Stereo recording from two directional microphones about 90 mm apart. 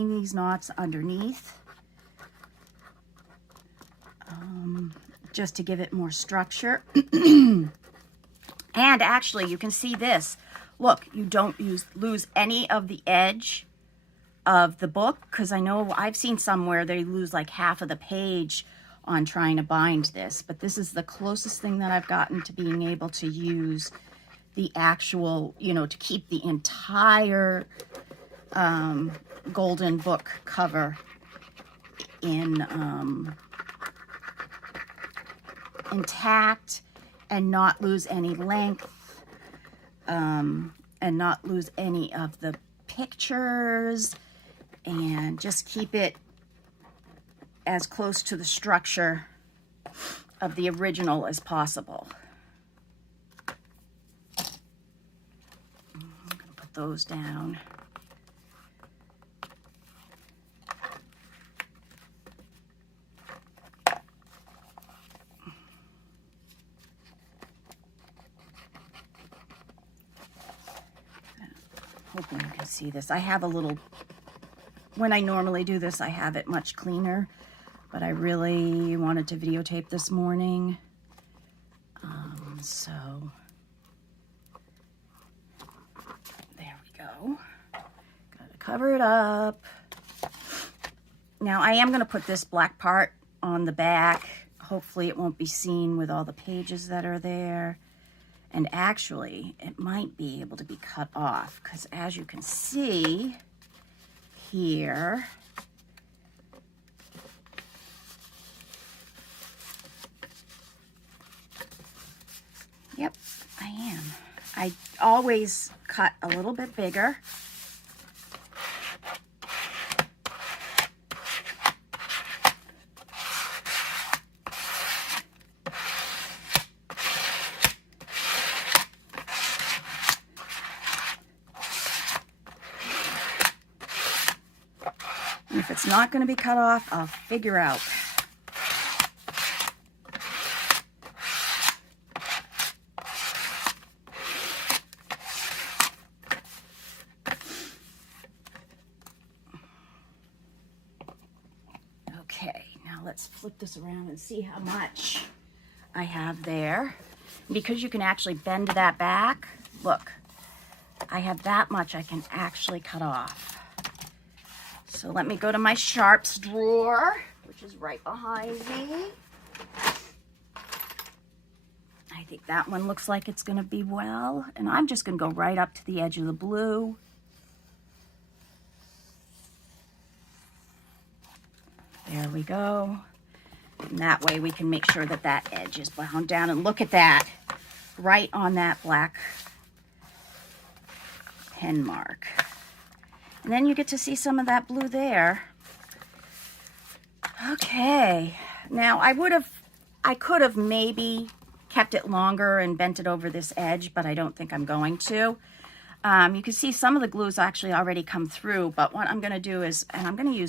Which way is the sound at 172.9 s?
20° right (ahead or behind).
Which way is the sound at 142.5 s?
15° left (ahead or behind).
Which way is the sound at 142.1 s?
Centre (ahead or behind).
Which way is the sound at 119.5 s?
Centre (ahead or behind).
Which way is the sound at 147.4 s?
Centre (ahead or behind).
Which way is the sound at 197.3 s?
20° right (ahead or behind).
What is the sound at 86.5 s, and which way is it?
Whispering, 20° right (ahead or behind).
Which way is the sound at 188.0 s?
25° right (ahead or behind).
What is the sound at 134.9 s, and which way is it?
Rub, 10° right (ahead or behind).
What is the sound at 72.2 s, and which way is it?
Speech, 30° right (ahead or behind).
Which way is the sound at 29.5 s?
45° right (ahead or behind).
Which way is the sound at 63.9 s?
30° left (ahead or behind).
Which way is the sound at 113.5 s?
Centre (ahead or behind).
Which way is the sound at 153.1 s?
65° right (ahead or behind).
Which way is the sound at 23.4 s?
45° right (ahead or behind).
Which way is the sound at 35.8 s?
35° right (ahead or behind).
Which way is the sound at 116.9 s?
10° right (ahead or behind).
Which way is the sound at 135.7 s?
30° right (ahead or behind).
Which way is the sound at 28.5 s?
40° right (ahead or behind).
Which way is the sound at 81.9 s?
35° right (ahead or behind).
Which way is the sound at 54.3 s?
70° left (ahead or behind).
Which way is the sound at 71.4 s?
35° right (ahead or behind).